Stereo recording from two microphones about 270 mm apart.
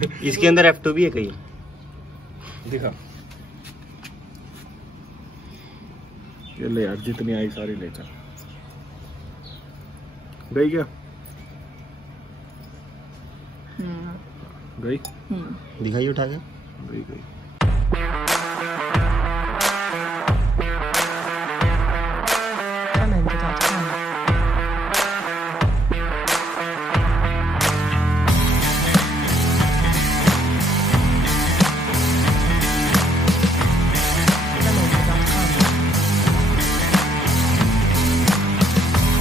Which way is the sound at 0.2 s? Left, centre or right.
Centre.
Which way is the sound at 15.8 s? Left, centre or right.
Centre.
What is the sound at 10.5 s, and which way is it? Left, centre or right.
Speech, centre.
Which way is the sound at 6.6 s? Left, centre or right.
Centre.